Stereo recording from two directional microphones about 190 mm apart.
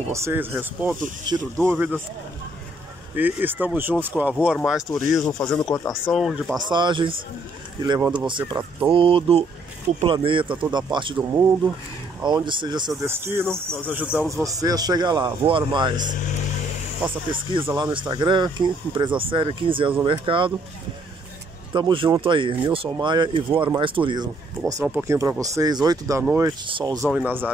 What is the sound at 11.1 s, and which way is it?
Speech, 10° right (ahead or behind).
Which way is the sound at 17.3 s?
25° right (ahead or behind).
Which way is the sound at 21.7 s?
25° right (ahead or behind).